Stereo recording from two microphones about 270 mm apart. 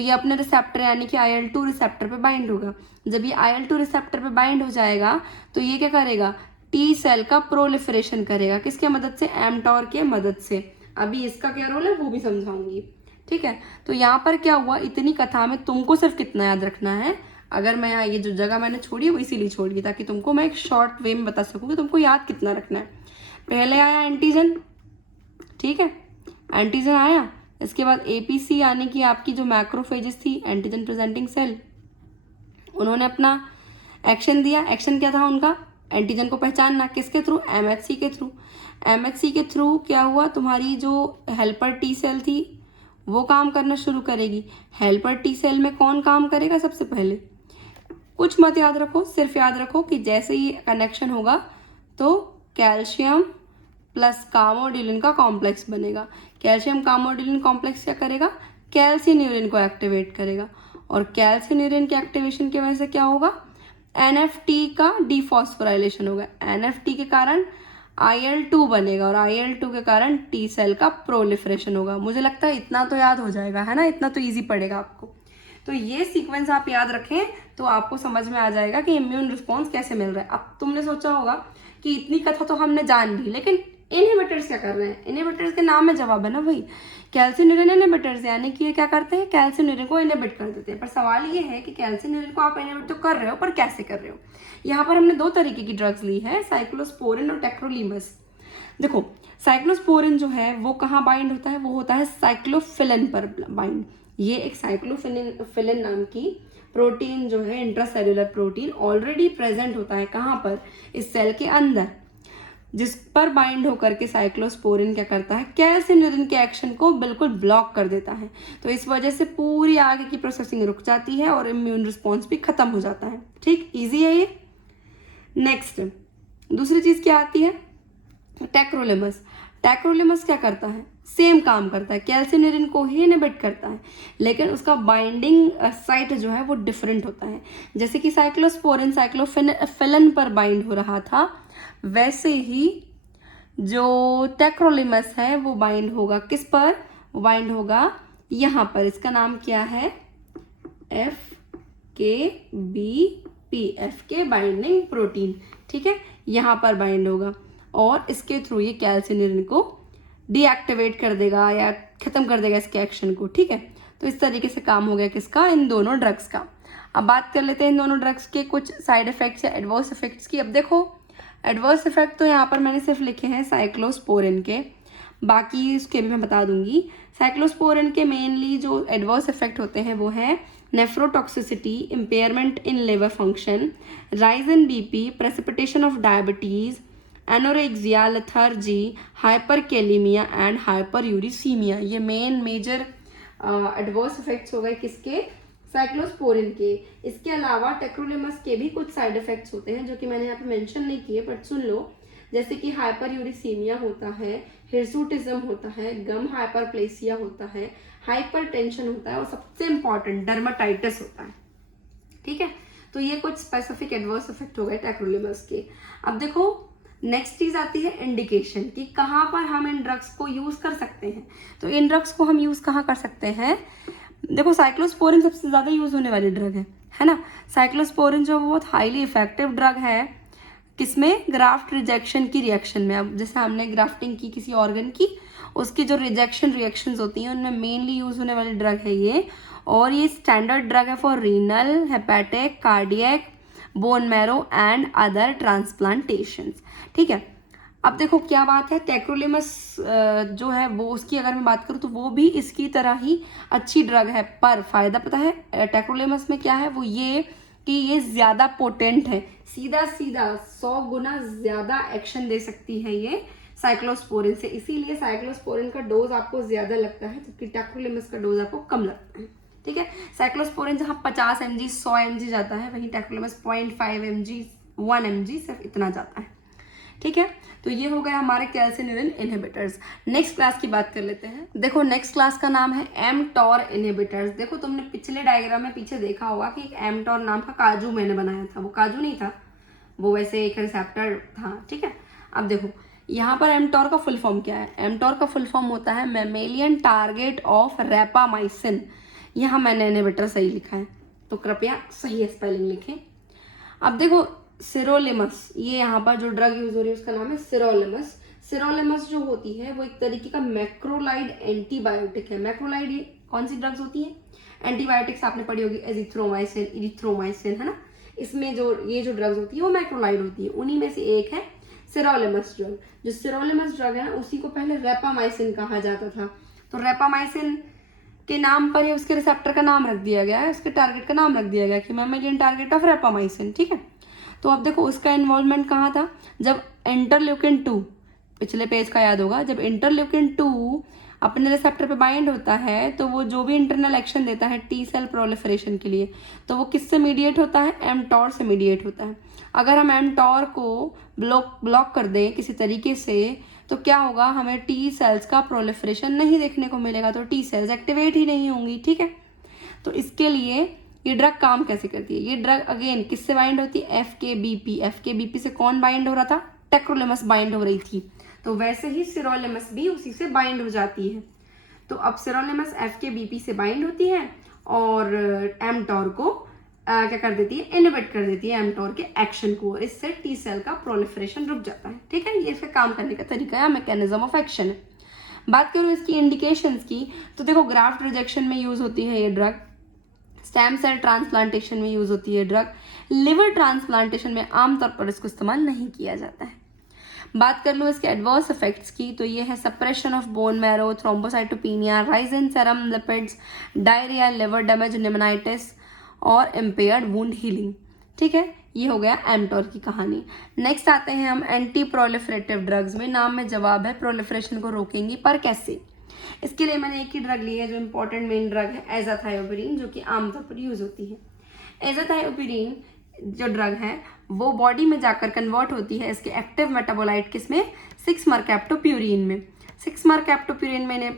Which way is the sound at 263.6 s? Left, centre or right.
Centre.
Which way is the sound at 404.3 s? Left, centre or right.
Centre.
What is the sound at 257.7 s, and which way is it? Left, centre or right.
A woman's voice, centre.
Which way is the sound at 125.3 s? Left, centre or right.
Right.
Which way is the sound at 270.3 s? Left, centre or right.
Centre.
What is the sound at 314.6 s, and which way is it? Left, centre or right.
A woman's voice, centre.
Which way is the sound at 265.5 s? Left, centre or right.
Right.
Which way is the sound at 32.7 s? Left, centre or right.
Right.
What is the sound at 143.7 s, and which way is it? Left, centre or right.
A woman's voice, centre.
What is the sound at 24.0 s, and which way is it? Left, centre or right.
A woman's voice, centre.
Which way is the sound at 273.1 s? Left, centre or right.
Centre.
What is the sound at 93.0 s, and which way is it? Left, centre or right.
A woman's voice, centre.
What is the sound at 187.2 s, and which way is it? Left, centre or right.
A woman's voice, right.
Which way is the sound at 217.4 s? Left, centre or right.
Centre.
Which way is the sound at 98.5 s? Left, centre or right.
Right.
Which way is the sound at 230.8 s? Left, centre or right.
Centre.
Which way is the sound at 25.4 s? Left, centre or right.
Centre.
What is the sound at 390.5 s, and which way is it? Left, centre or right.
Speech, centre.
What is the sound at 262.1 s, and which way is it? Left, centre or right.
A woman's voice, centre.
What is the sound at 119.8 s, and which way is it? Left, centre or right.
A woman's voice, centre.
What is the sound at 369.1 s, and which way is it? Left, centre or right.
A woman's voice, centre.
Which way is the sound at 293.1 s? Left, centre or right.
Right.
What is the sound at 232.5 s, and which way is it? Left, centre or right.
A woman's voice, centre.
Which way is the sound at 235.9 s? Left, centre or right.
Centre.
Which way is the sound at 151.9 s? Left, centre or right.
Right.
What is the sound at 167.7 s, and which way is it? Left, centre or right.
A woman's voice, centre.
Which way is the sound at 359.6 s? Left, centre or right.
Right.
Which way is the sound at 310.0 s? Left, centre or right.
Right.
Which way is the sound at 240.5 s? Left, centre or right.
Centre.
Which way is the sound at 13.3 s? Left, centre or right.
Centre.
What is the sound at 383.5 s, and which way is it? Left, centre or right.
Speech, centre.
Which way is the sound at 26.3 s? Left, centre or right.
Centre.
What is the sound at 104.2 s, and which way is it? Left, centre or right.
A woman's voice, centre.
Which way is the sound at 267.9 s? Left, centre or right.
Centre.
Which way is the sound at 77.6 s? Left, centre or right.
Centre.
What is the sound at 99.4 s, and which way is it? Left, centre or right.
A woman's voice, right.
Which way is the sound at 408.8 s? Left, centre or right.
Centre.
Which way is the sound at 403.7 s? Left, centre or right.
Right.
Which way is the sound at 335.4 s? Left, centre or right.
Right.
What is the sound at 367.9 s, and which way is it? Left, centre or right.
Speech, centre.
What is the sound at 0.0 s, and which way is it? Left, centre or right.
A woman's voice, centre.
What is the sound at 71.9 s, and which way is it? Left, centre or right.
A woman's voice, centre.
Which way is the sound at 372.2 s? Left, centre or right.
Centre.